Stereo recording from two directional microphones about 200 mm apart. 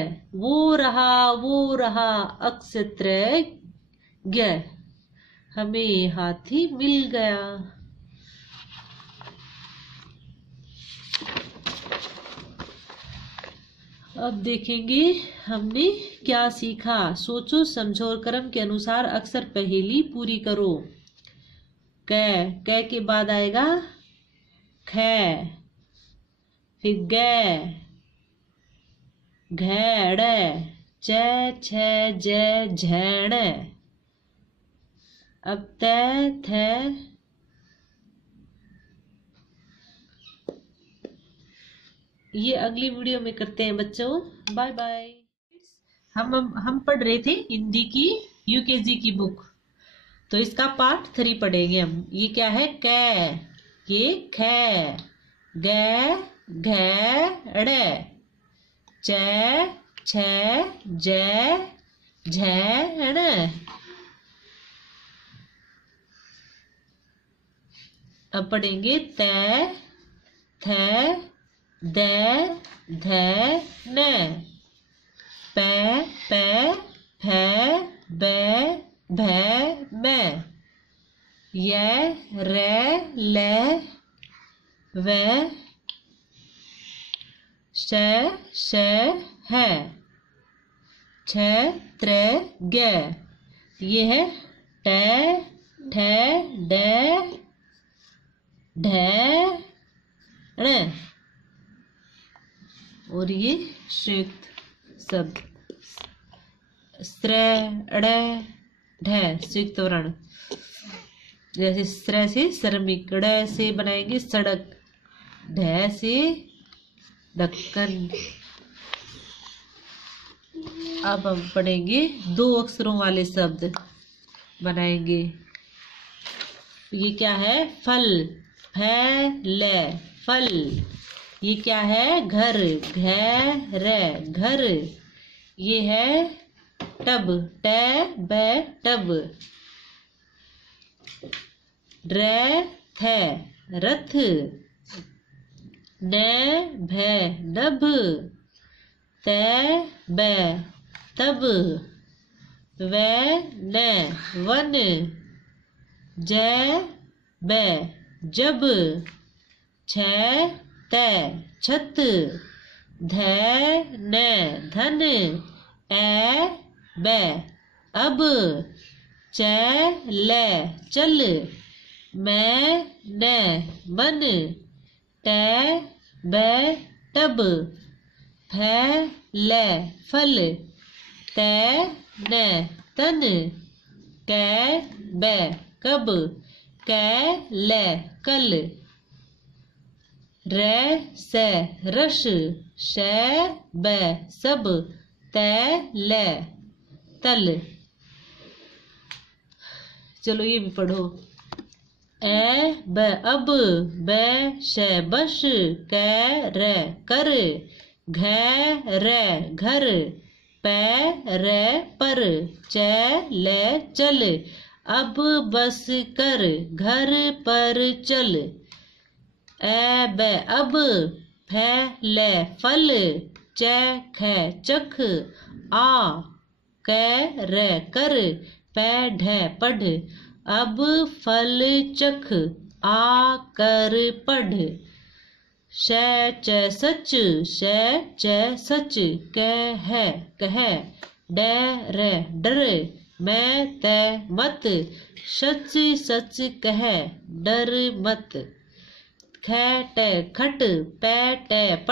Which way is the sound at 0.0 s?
20° left (ahead or behind).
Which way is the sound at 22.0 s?
20° left (ahead or behind).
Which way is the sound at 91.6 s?
15° left (ahead or behind).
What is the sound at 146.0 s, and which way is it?
Speech, 20° left (ahead or behind).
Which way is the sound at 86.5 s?
35° right (ahead or behind).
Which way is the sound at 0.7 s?
20° left (ahead or behind).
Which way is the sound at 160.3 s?
20° left (ahead or behind).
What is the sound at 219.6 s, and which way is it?
Speech, 20° left (ahead or behind).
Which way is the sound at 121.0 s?
5° left (ahead or behind).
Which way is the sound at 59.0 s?
15° left (ahead or behind).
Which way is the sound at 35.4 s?
20° left (ahead or behind).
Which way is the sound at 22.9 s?
20° left (ahead or behind).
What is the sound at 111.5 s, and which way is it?
Speech, 15° left (ahead or behind).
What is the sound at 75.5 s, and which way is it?
Speech, 20° left (ahead or behind).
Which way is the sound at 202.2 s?
20° left (ahead or behind).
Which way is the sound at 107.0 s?
15° left (ahead or behind).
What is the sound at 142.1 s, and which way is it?
Speech, 20° left (ahead or behind).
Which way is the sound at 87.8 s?
20° left (ahead or behind).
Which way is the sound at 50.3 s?
20° left (ahead or behind).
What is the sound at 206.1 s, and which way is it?
Speech, 20° left (ahead or behind).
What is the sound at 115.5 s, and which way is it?
Speech, 15° left (ahead or behind).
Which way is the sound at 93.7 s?
20° left (ahead or behind).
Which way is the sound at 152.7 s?
20° left (ahead or behind).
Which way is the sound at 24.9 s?
25° left (ahead or behind).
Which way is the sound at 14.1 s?
15° left (ahead or behind).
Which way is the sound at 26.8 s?
25° left (ahead or behind).